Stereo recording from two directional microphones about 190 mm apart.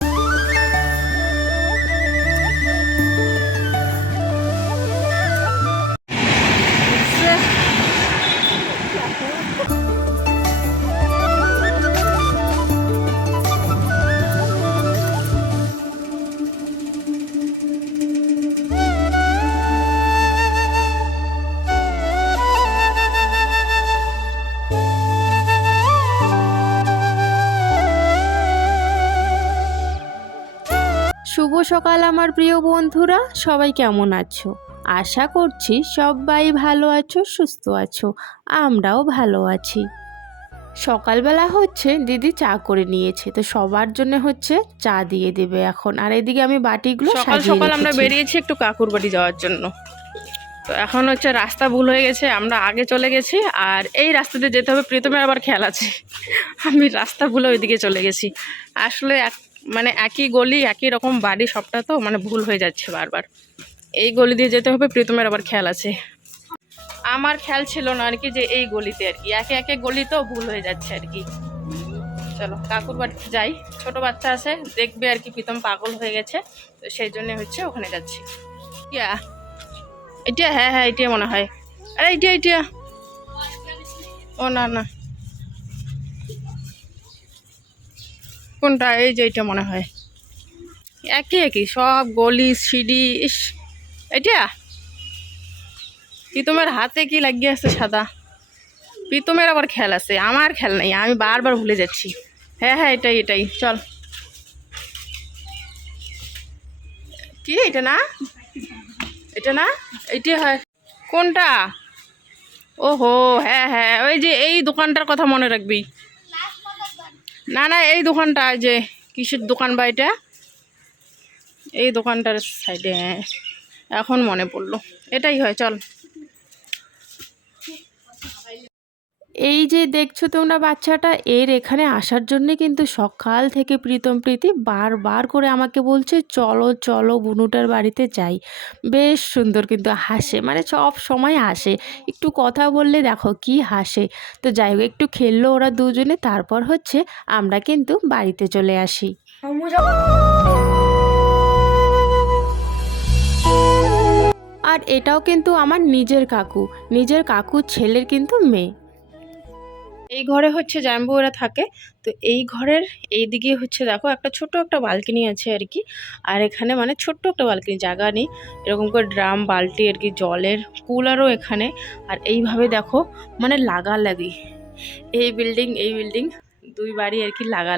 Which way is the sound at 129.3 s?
55° right (ahead or behind).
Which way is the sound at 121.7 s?
15° left (ahead or behind).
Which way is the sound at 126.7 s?
20° left (ahead or behind).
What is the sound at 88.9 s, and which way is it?
Speech, 10° left (ahead or behind).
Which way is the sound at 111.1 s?
10° left (ahead or behind).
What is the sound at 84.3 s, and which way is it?
Speech, 15° left (ahead or behind).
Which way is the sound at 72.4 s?
5° left (ahead or behind).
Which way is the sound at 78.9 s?
5° left (ahead or behind).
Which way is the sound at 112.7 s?
10° left (ahead or behind).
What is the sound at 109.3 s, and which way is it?
Speech, 10° left (ahead or behind).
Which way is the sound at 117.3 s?
10° left (ahead or behind).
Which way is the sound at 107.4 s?
10° left (ahead or behind).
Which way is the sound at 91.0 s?
5° left (ahead or behind).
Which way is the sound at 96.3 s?
5° left (ahead or behind).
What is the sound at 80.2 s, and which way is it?
A woman's voice, centre (ahead or behind).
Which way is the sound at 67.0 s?
5° left (ahead or behind).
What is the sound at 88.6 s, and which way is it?
Speech, 15° left (ahead or behind).